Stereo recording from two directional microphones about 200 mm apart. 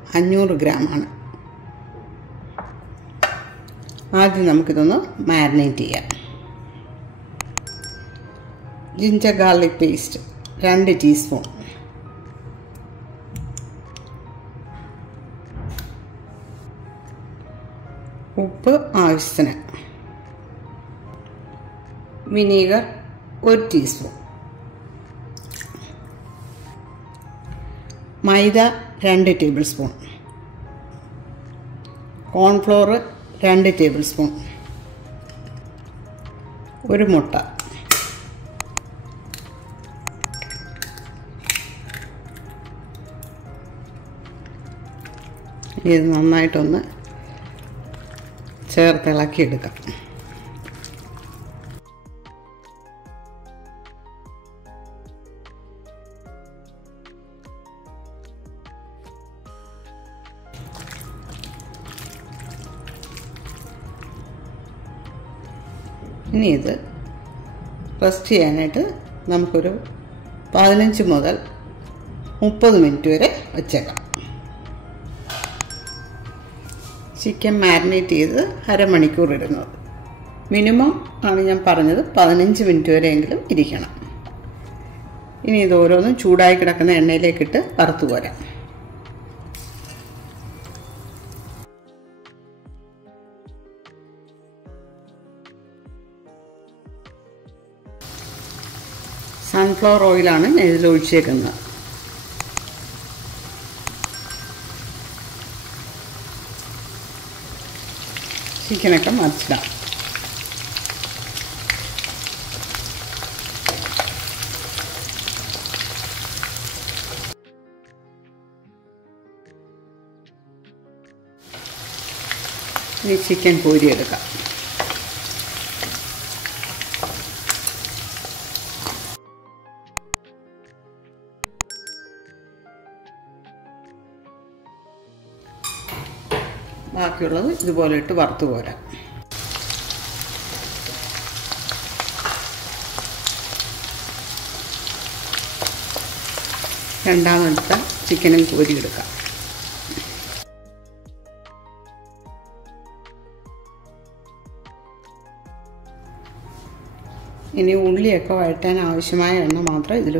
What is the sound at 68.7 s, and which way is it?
A woman's voice, 50° right (ahead or behind).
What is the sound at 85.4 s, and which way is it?
A woman's voice, 45° right (ahead or behind).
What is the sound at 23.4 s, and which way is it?
A woman's voice, 50° right (ahead or behind).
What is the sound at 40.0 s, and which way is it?
Music, centre (ahead or behind).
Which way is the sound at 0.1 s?
45° right (ahead or behind).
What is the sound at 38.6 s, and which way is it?
Music, centre (ahead or behind).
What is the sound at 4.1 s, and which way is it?
A woman's voice, 45° right (ahead or behind).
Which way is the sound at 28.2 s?
45° right (ahead or behind).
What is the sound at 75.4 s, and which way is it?
Music, centre (ahead or behind).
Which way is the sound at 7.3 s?
Centre (ahead or behind).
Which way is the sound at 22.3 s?
50° right (ahead or behind).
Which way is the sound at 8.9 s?
50° right (ahead or behind).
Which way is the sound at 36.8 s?
45° right (ahead or behind).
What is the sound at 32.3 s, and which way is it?
A woman's voice, 35° right (ahead or behind).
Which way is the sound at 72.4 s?
45° right (ahead or behind).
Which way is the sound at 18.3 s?
50° right (ahead or behind).